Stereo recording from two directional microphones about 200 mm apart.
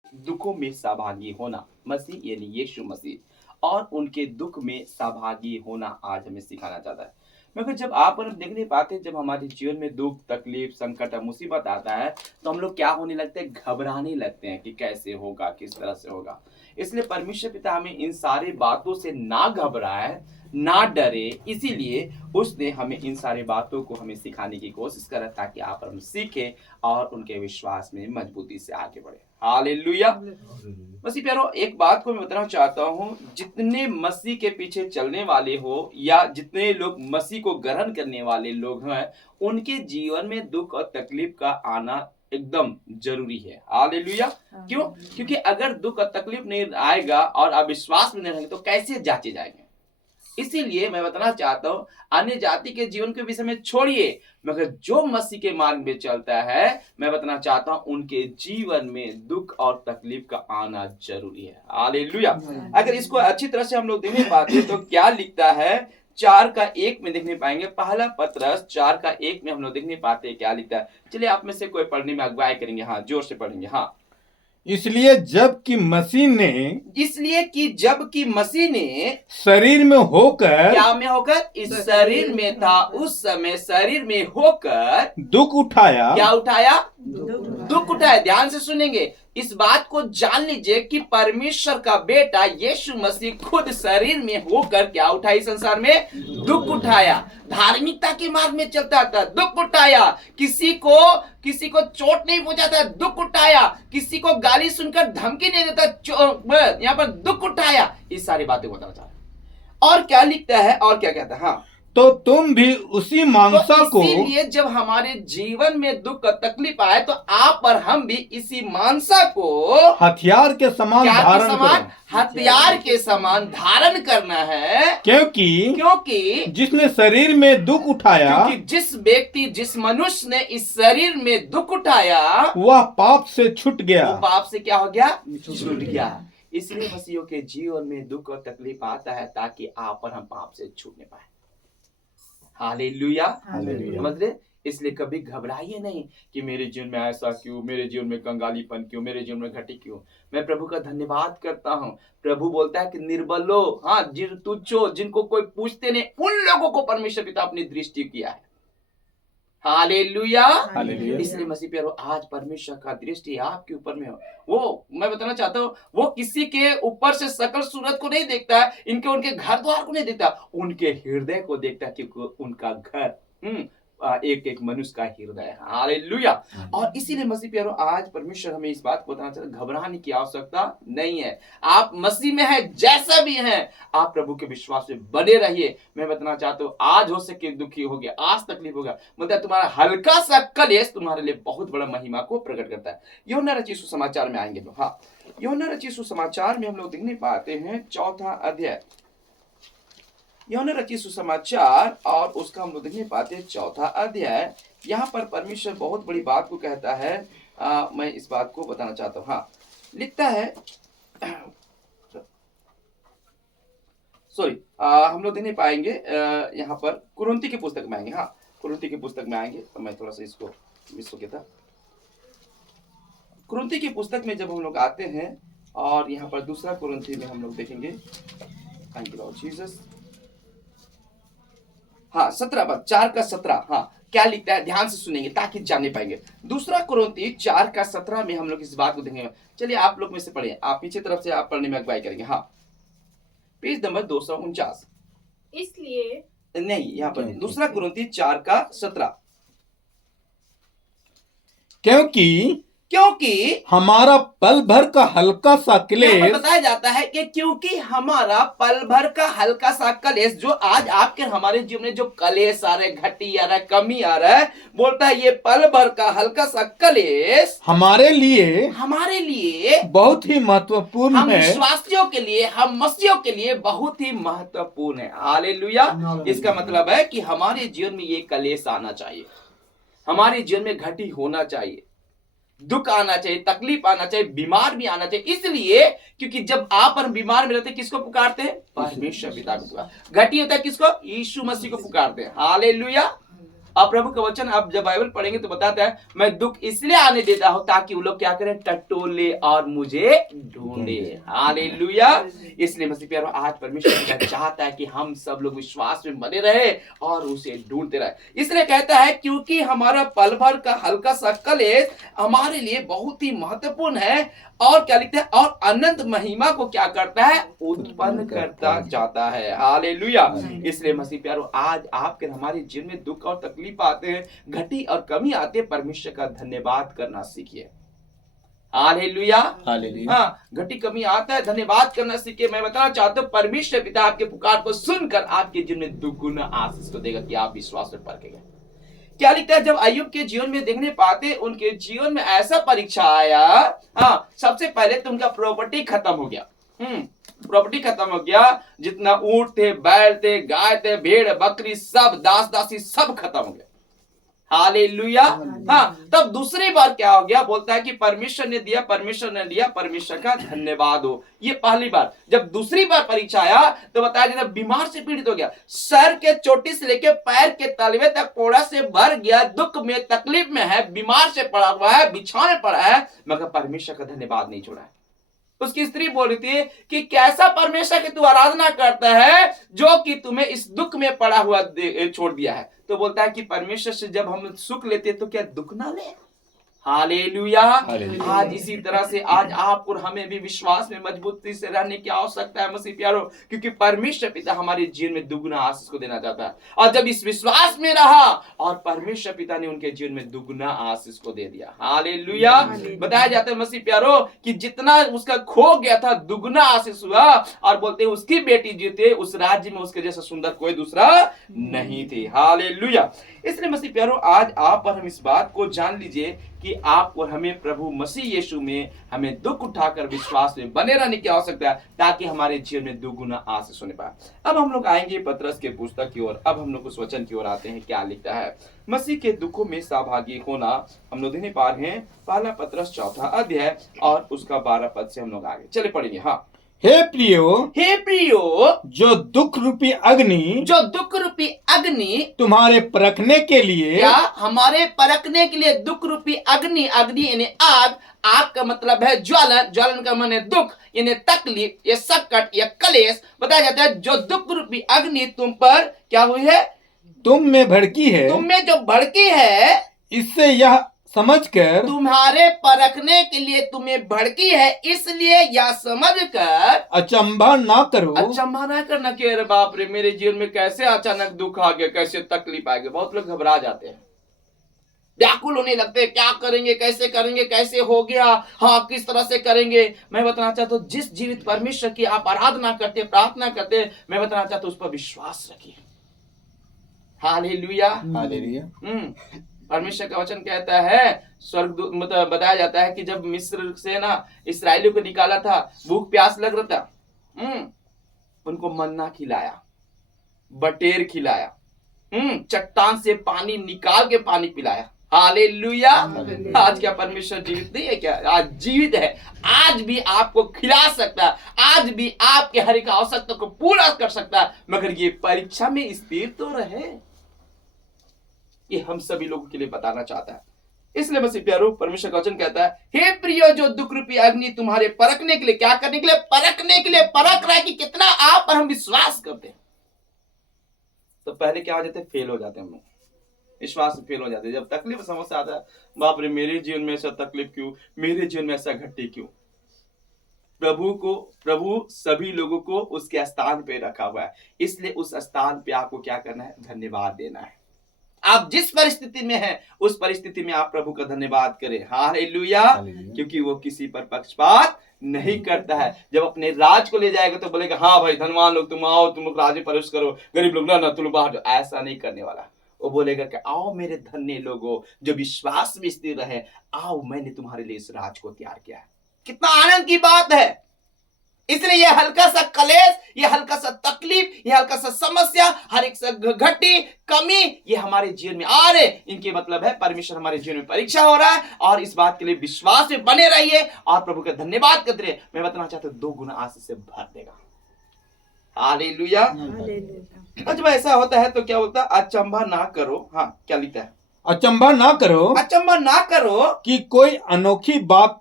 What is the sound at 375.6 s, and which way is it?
A woman's voice, 5° right (ahead or behind).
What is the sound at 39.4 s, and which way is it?
Speech, centre (ahead or behind).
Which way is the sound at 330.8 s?
Centre (ahead or behind).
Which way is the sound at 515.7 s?
Centre (ahead or behind).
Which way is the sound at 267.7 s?
20° left (ahead or behind).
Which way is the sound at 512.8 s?
5° right (ahead or behind).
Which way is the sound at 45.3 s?
5° right (ahead or behind).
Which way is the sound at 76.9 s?
Centre (ahead or behind).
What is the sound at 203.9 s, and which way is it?
Speech, centre (ahead or behind).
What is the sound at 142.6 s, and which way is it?
Speech, 10° right (ahead or behind).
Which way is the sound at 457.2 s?
25° left (ahead or behind).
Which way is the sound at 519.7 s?
Centre (ahead or behind).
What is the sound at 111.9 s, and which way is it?
Speech, 25° left (ahead or behind).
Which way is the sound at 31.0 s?
5° right (ahead or behind).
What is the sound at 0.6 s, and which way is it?
Speech, 10° right (ahead or behind).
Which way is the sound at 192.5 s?
5° right (ahead or behind).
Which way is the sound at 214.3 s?
Centre (ahead or behind).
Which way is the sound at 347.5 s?
Centre (ahead or behind).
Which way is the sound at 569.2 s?
Centre (ahead or behind).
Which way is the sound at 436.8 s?
30° left (ahead or behind).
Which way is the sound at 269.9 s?
20° left (ahead or behind).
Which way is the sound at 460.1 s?
25° left (ahead or behind).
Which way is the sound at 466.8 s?
25° left (ahead or behind).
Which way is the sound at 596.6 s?
25° left (ahead or behind).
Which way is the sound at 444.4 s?
Centre (ahead or behind).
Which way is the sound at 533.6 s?
5° right (ahead or behind).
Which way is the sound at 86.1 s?
Centre (ahead or behind).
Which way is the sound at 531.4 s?
10° right (ahead or behind).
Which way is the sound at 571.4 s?
Centre (ahead or behind).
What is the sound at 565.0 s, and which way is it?
A man's voice, centre (ahead or behind).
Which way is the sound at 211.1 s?
30° right (ahead or behind).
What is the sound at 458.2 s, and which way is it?
Speech, 5° right (ahead or behind).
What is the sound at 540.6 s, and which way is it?
Speech, centre (ahead or behind).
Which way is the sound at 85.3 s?
25° left (ahead or behind).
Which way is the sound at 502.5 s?
Centre (ahead or behind).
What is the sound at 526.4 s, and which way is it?
A woman's voice, 5° right (ahead or behind).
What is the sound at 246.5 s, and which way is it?
Speech, centre (ahead or behind).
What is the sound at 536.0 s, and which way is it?
Speech, 5° right (ahead or behind).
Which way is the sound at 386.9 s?
5° right (ahead or behind).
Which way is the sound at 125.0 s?
20° left (ahead or behind).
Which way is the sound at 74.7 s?
25° left (ahead or behind).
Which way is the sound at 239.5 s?
5° right (ahead or behind).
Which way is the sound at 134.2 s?
5° right (ahead or behind).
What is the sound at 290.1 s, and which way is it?
Speech, 5° right (ahead or behind).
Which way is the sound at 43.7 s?
Centre (ahead or behind).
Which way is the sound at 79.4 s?
25° left (ahead or behind).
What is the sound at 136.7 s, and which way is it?
Speech, 40° right (ahead or behind).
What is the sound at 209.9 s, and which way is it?
Speech, centre (ahead or behind).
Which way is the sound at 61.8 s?
5° right (ahead or behind).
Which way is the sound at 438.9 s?
25° left (ahead or behind).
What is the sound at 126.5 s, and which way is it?
Speech, 25° left (ahead or behind).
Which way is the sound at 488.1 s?
30° left (ahead or behind).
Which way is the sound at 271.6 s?
5° right (ahead or behind).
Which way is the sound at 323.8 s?
Centre (ahead or behind).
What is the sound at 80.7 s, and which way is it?
Speech, centre (ahead or behind).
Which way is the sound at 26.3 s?
Centre (ahead or behind).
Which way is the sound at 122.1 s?
Centre (ahead or behind).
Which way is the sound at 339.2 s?
Centre (ahead or behind).